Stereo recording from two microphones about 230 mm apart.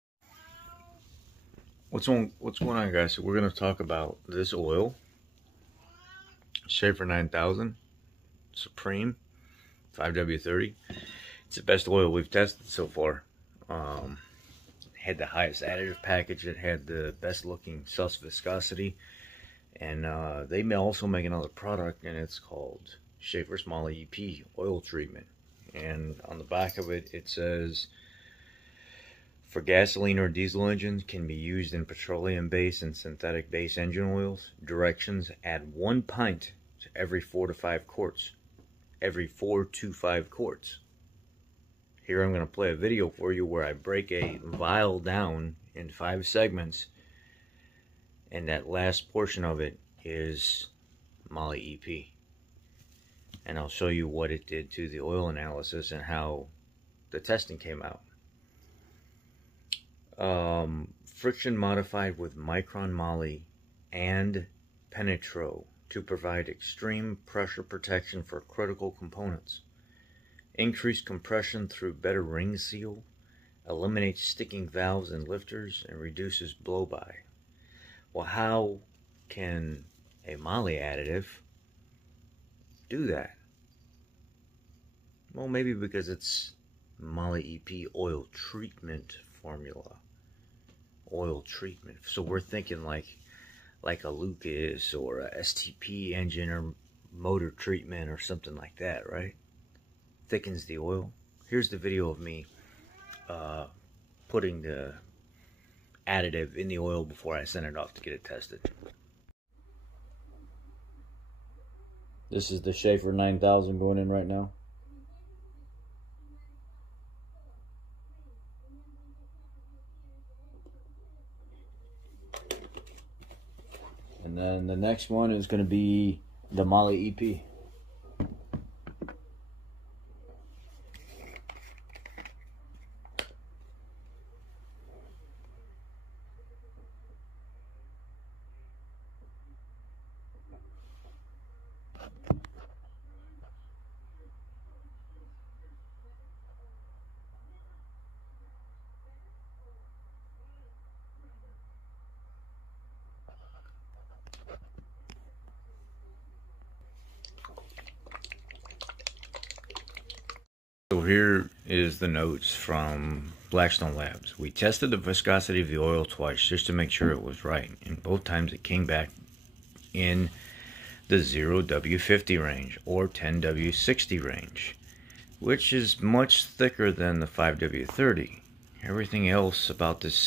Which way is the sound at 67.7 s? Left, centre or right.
Centre.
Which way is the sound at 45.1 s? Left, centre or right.
Centre.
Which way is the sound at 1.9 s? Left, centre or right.
Centre.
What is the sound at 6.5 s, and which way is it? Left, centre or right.
Speech, centre.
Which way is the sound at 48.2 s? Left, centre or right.
Centre.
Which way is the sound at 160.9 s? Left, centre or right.
Centre.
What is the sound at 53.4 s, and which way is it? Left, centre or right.
Speech, centre.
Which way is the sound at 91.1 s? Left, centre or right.
Centre.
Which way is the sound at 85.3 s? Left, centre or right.
Centre.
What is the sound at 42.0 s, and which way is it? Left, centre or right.
Speech, centre.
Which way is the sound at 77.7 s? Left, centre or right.
Centre.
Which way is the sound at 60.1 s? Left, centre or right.
Centre.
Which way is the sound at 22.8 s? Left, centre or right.
Centre.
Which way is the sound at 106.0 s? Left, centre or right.
Centre.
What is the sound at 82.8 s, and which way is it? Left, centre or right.
Speech, centre.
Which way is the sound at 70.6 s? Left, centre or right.
Centre.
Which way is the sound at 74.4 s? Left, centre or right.
Centre.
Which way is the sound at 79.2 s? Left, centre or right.
Centre.